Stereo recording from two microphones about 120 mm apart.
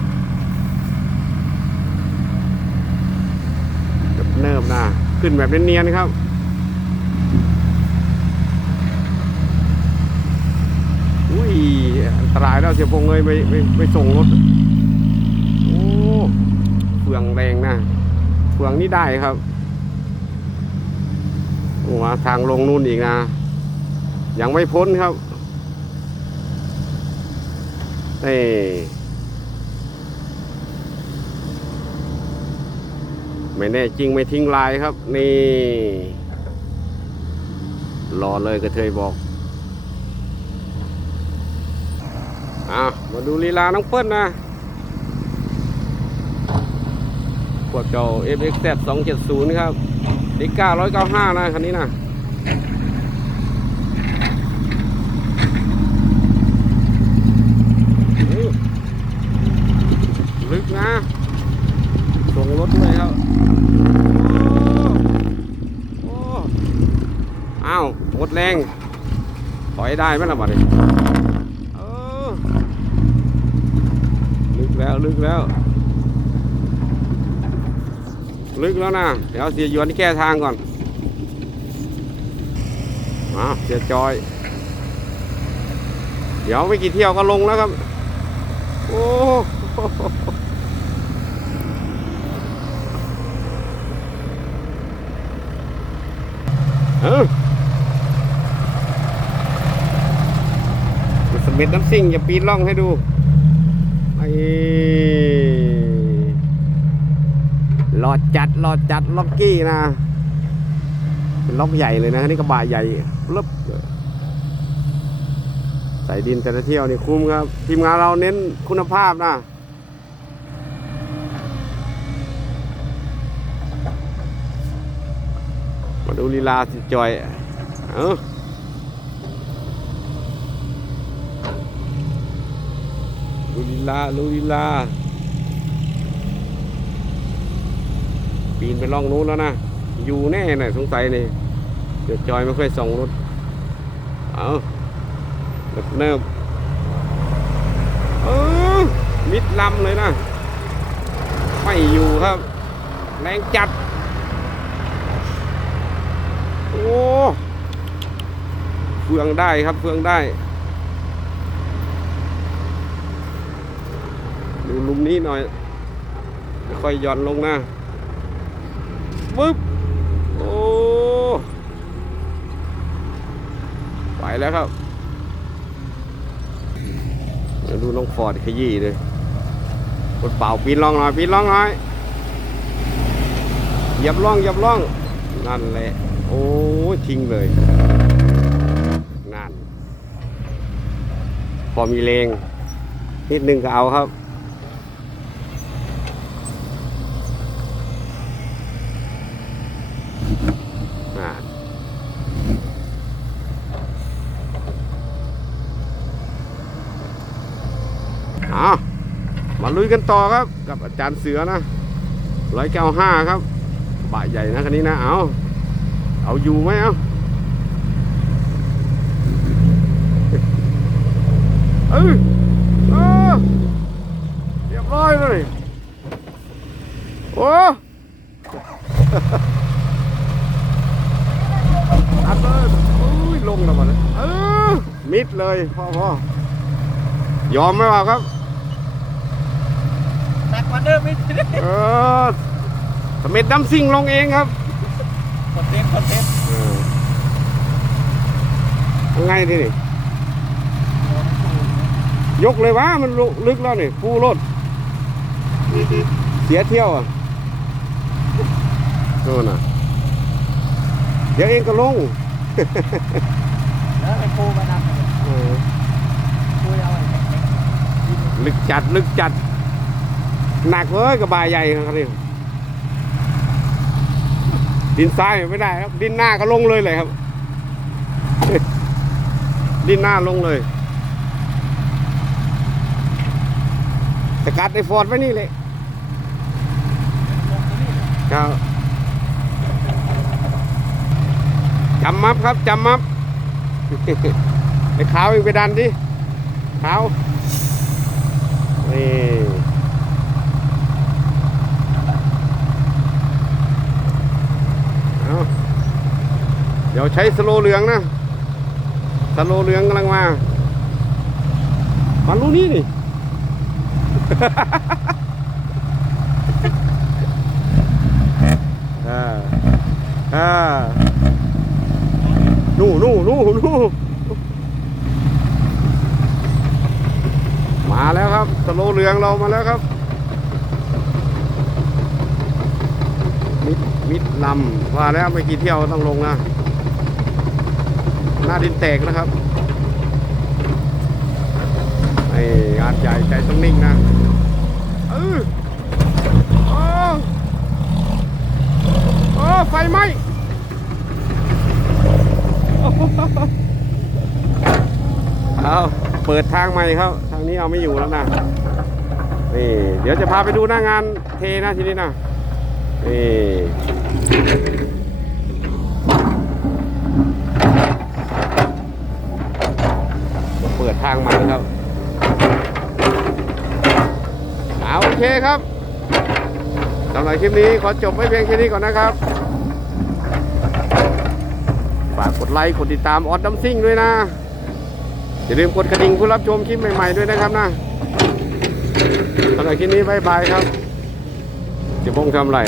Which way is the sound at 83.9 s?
Centre (ahead or behind).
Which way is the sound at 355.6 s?
15° right (ahead or behind).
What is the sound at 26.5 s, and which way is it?
Vehicle, 30° left (ahead or behind).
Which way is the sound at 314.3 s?
15° right (ahead or behind).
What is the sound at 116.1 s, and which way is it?
Speech, 30° right (ahead or behind).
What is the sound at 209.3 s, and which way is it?
Speech, 10° right (ahead or behind).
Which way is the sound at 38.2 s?
15° right (ahead or behind).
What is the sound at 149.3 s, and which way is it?
Speech, centre (ahead or behind).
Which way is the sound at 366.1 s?
55° right (ahead or behind).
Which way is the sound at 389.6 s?
5° right (ahead or behind).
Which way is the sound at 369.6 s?
Centre (ahead or behind).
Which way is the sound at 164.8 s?
5° right (ahead or behind).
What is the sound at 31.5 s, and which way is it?
Vehicle, 30° left (ahead or behind).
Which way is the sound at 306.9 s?
5° right (ahead or behind).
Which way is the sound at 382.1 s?
20° right (ahead or behind).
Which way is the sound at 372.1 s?
5° left (ahead or behind).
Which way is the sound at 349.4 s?
10° right (ahead or behind).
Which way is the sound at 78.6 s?
Centre (ahead or behind).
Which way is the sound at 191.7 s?
5° left (ahead or behind).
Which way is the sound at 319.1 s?
25° right (ahead or behind).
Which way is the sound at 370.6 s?
10° right (ahead or behind).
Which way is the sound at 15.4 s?
5° left (ahead or behind).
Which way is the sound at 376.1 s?
5° left (ahead or behind).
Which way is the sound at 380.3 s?
10° right (ahead or behind).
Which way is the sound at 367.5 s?
10° right (ahead or behind).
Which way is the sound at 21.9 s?
15° right (ahead or behind).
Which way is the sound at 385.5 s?
10° right (ahead or behind).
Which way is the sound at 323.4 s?
20° right (ahead or behind).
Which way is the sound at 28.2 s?
15° right (ahead or behind).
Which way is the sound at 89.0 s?
5° right (ahead or behind).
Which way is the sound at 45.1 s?
30° right (ahead or behind).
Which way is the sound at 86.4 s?
Centre (ahead or behind).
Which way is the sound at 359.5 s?
20° right (ahead or behind).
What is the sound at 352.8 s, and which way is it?
Vehicle, 40° right (ahead or behind).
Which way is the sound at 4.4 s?
10° right (ahead or behind).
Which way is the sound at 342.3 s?
Centre (ahead or behind).